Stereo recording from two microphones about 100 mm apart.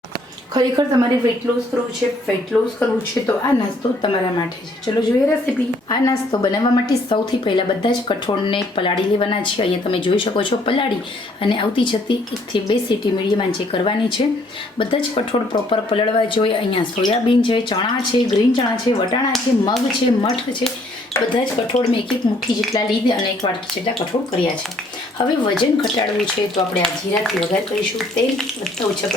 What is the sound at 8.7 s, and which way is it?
A woman's voice, 60° left (ahead or behind).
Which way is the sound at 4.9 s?
45° left (ahead or behind).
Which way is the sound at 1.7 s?
15° right (ahead or behind).